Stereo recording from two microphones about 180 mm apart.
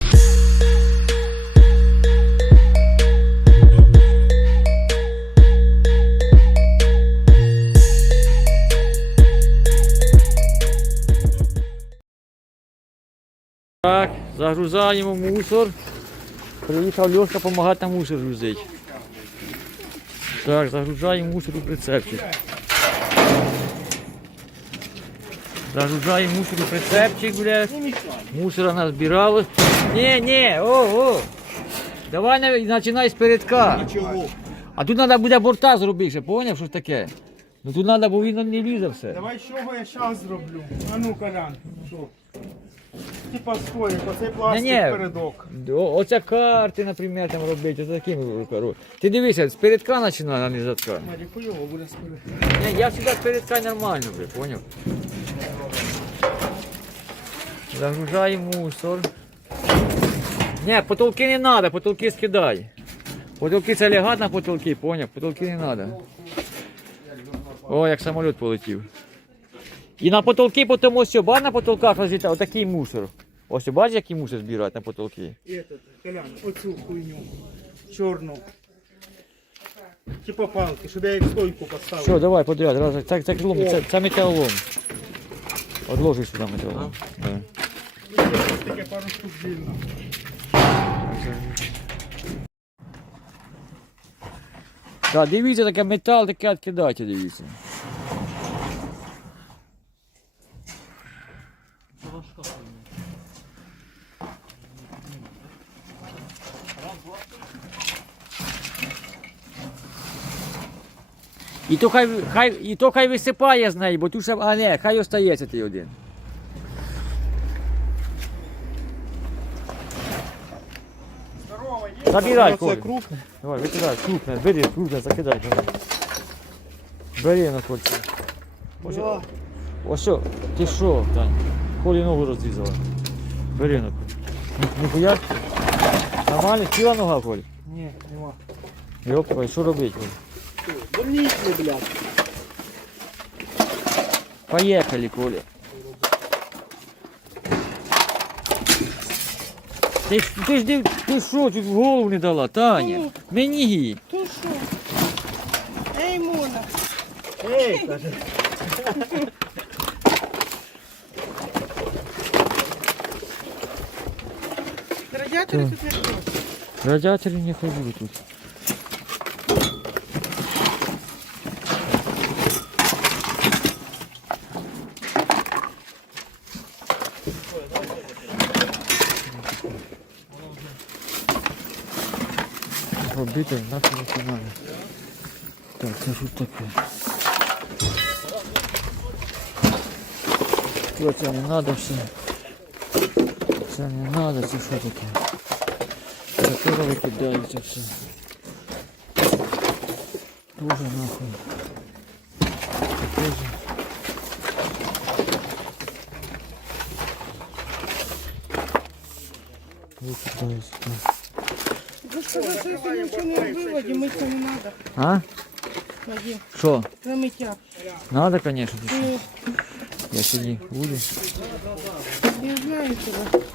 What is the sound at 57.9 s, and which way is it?
Speech, centre (ahead or behind).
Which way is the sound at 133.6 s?
5° left (ahead or behind).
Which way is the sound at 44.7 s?
15° left (ahead or behind).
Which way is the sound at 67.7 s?
5° left (ahead or behind).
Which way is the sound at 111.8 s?
Centre (ahead or behind).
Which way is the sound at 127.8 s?
50° right (ahead or behind).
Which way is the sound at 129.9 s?
Centre (ahead or behind).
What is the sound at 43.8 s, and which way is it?
Speech, 35° left (ahead or behind).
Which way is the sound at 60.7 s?
10° left (ahead or behind).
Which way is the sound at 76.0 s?
40° right (ahead or behind).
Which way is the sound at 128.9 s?
10° left (ahead or behind).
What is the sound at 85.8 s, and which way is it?
Speech, 25° left (ahead or behind).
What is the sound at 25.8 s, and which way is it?
A man's voice, centre (ahead or behind).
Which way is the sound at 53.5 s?
5° left (ahead or behind).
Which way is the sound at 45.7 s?
25° left (ahead or behind).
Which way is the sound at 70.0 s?
Centre (ahead or behind).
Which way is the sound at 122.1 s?
10° left (ahead or behind).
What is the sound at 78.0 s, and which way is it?
Speech, 20° right (ahead or behind).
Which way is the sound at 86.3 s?
10° left (ahead or behind).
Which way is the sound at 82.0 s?
20° left (ahead or behind).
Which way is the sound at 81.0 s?
20° right (ahead or behind).